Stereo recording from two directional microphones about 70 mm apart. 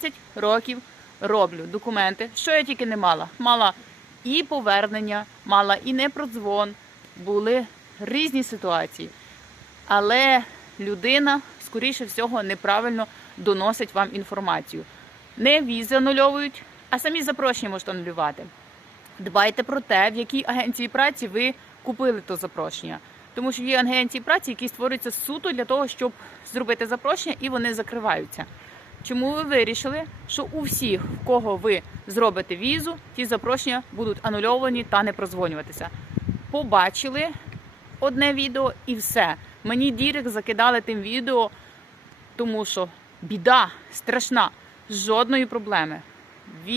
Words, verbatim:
двадцять років роблю документи. Що я тільки не мала? Мала і повернення, мала і непродзвон. Були різні ситуації. Але людина, скоріше всього, неправильно доносить вам інформацію. Не візи анульовують, а самі запрошення можете анулювати. Дбайте про те, в якій агенції праці ви купили то запрошення. Тому що є агенції праці, які створюються суто для того, щоб зробити запрошення, і вони закриваються. Чому ви вирішили, що у всіх, в кого ви зробите візу, ті запрошення будуть анульовані та не прозвонюватися? Побачили одне відео і все. Мені дірект закидали тим відео, тому що біда страшна, жодної проблеми.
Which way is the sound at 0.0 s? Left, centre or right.
Left.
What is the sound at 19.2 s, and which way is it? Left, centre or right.
Speech, left.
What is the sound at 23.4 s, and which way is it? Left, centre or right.
Speech, left.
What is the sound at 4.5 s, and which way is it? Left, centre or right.
Speech, centre.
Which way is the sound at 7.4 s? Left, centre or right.
Centre.